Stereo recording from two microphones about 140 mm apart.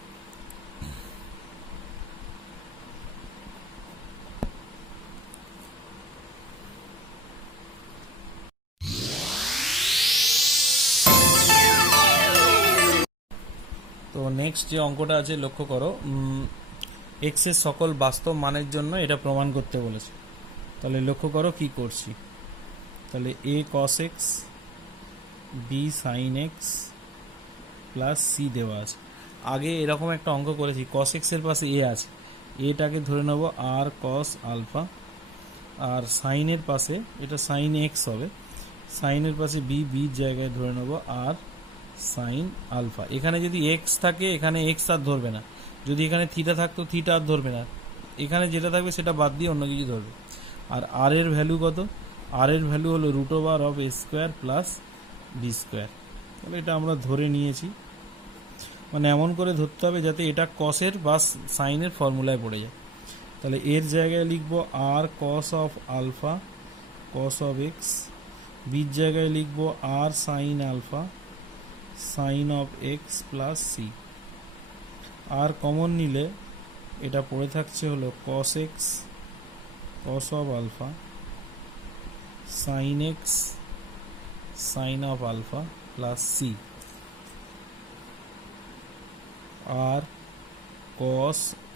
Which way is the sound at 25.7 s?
65° right (ahead or behind).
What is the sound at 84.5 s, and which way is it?
Speech, 50° right (ahead or behind).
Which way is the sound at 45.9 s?
45° right (ahead or behind).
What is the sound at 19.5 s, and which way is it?
Speech, 80° right.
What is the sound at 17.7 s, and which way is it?
Speech, 30° right (ahead or behind).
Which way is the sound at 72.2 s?
60° right (ahead or behind).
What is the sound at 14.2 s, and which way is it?
Speech, 35° right (ahead or behind).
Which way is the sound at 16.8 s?
55° right (ahead or behind).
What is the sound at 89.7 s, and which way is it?
Speech, 60° right (ahead or behind).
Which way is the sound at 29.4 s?
Centre (ahead or behind).